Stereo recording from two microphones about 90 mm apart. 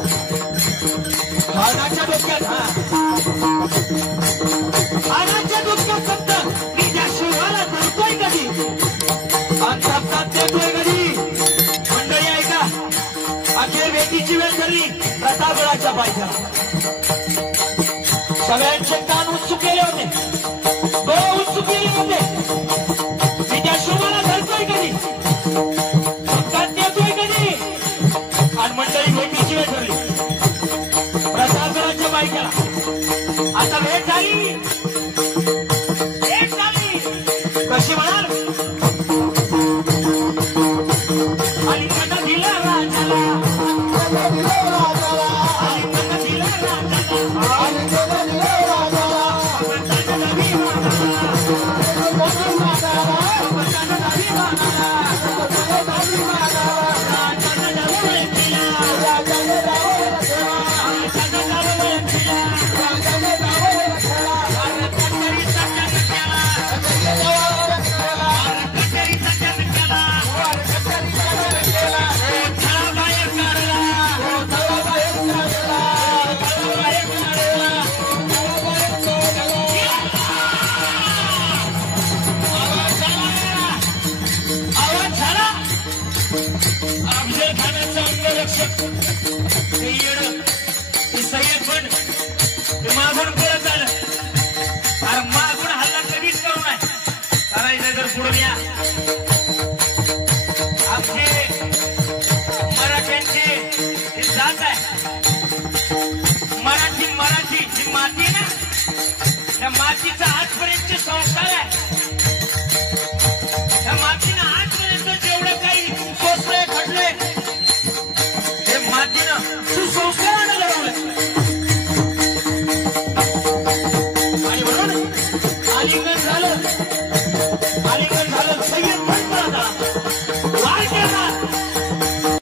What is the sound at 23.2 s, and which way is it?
Music, 15° right (ahead or behind).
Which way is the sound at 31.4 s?
20° right (ahead or behind).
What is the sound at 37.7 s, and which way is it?
Music, 40° right (ahead or behind).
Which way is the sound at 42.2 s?
20° right (ahead or behind).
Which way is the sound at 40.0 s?
20° right (ahead or behind).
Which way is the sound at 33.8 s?
30° right (ahead or behind).